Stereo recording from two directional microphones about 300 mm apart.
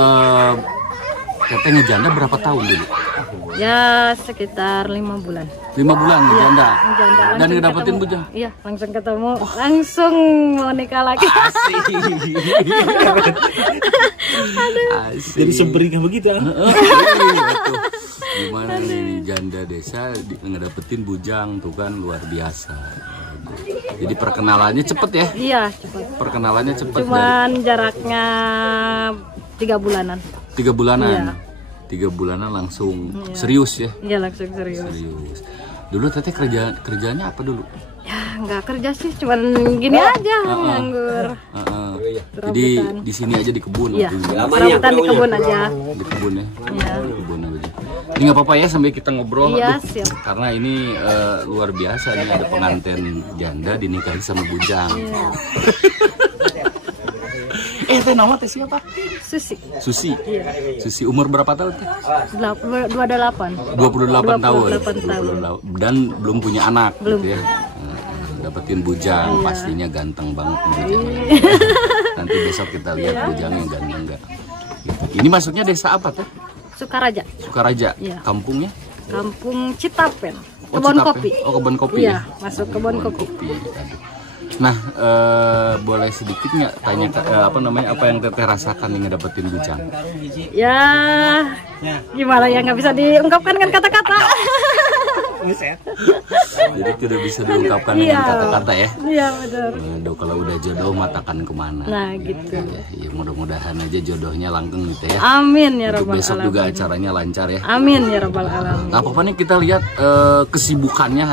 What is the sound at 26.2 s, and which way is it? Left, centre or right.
Speech, centre.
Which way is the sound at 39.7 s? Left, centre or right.
Centre.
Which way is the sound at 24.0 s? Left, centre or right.
Centre.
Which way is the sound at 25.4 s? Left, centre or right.
Centre.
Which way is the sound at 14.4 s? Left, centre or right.
Centre.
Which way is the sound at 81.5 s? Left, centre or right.
Centre.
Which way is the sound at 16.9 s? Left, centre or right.
Centre.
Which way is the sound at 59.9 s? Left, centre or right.
Right.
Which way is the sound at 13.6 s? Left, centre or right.
Centre.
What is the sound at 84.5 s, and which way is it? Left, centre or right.
Speech, centre.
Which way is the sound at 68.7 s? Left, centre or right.
Centre.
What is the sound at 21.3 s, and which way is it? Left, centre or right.
Speech, centre.